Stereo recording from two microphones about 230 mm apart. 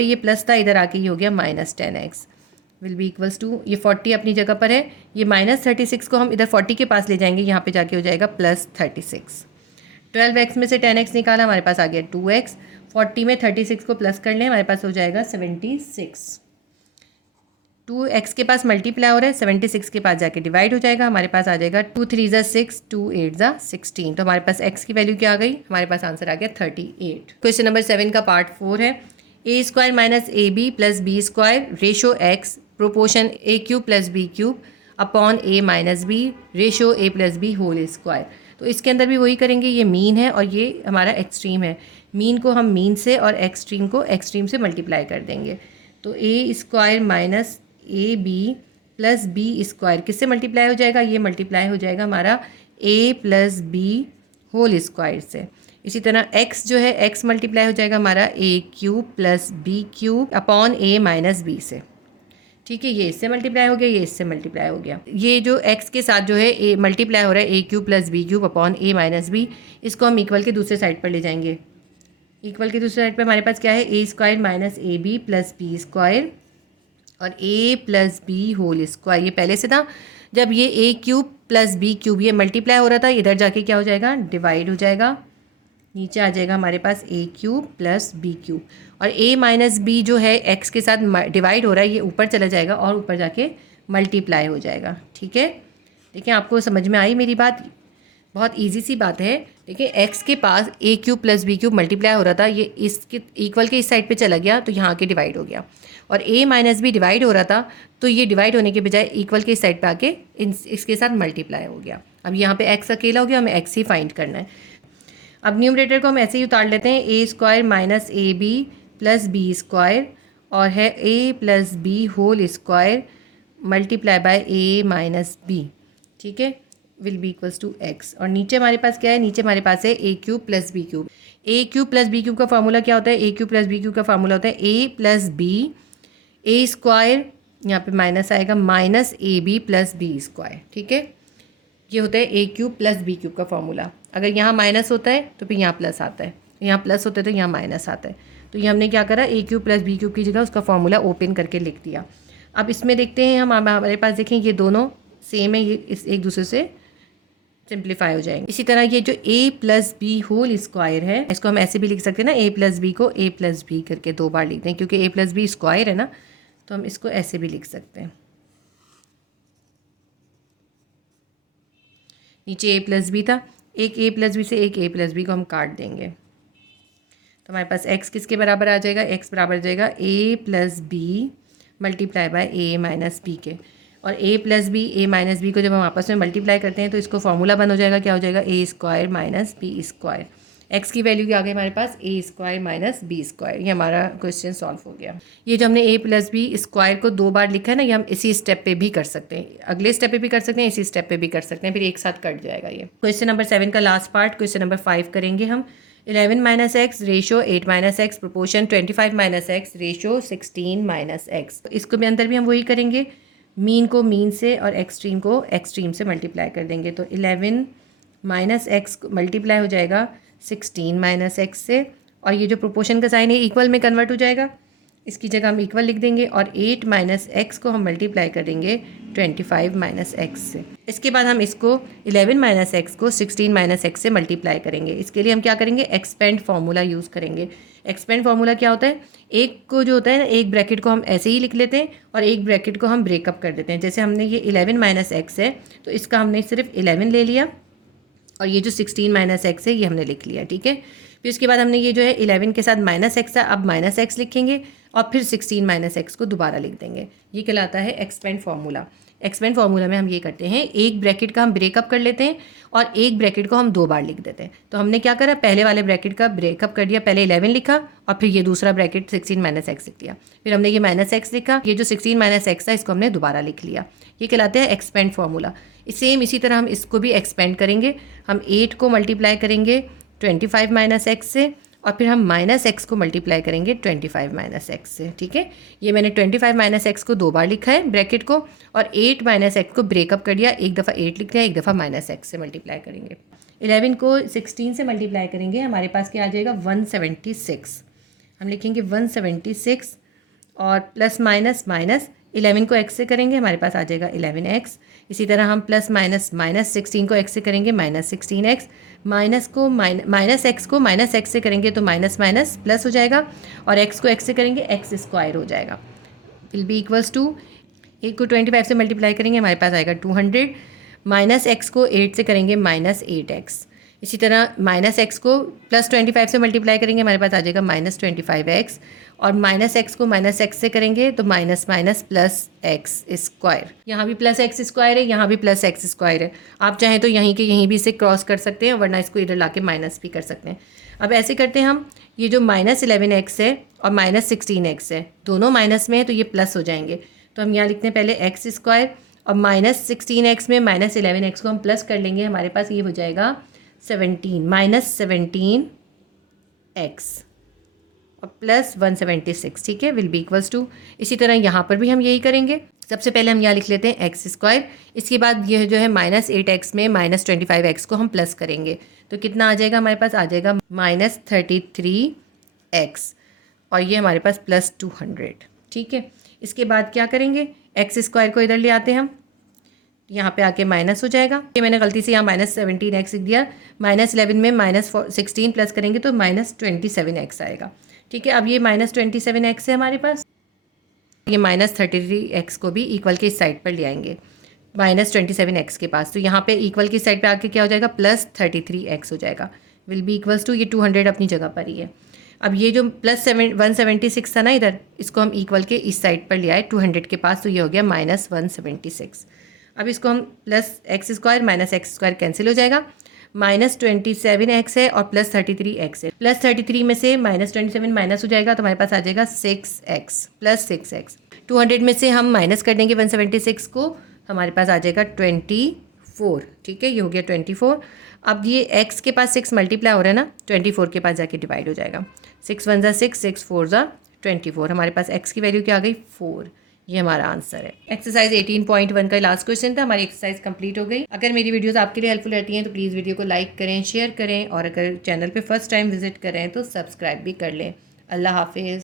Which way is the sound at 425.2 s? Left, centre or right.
Right.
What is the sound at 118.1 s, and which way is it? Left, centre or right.
A woman's voice, right.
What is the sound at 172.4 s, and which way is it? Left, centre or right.
A woman's voice, right.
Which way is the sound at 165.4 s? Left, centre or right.
Right.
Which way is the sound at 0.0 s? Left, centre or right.
Right.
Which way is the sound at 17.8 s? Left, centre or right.
Right.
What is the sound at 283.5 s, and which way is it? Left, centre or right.
A woman's voice, right.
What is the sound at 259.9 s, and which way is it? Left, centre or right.
Speech, right.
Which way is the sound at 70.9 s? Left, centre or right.
Right.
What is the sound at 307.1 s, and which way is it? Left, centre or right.
A woman's voice, right.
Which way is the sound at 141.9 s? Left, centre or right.
Right.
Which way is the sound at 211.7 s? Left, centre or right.
Right.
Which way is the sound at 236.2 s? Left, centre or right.
Right.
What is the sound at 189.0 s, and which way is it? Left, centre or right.
A woman's voice, right.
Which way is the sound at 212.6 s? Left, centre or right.
Right.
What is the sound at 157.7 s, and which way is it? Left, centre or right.
A woman's voice, right.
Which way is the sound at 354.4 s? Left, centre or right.
Right.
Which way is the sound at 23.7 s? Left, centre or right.
Right.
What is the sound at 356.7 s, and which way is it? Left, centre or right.
A woman's voice, right.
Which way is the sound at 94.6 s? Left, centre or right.
Right.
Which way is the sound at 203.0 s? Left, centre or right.
Right.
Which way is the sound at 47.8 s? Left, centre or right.
Right.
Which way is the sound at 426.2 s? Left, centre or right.
Right.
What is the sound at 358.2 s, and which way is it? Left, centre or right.
Speech, right.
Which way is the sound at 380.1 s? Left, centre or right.
Right.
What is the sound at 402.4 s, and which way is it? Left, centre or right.
A woman's voice, right.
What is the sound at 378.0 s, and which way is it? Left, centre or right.
A woman's voice, right.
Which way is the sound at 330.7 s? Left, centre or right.
Right.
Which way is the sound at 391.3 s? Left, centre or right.
Right.